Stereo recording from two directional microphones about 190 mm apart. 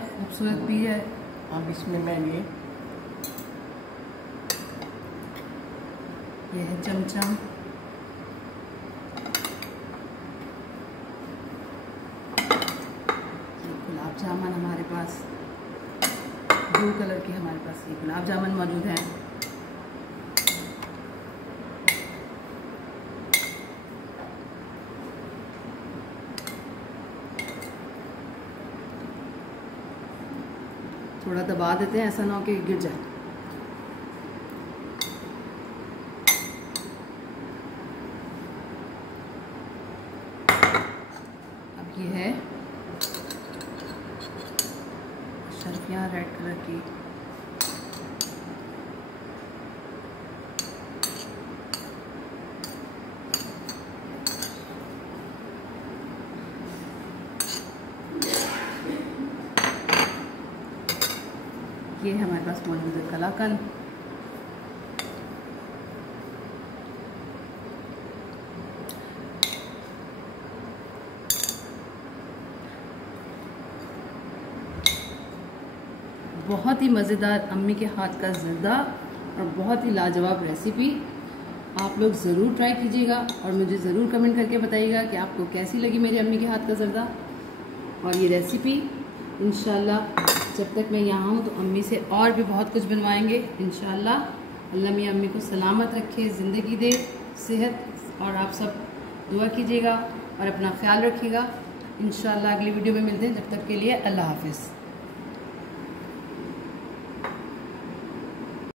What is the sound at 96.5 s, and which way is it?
A woman's voice, 45° right (ahead or behind).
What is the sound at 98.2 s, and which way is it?
A woman's voice, 40° right (ahead or behind).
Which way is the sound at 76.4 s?
5° left (ahead or behind).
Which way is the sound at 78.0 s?
15° right (ahead or behind).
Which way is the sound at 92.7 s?
55° right (ahead or behind).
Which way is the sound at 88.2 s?
35° right (ahead or behind).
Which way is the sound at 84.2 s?
15° right (ahead or behind).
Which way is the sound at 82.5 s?
25° right (ahead or behind).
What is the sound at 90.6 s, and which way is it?
Cutlery, 20° right (ahead or behind).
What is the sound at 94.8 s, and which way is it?
Speech, 40° right (ahead or behind).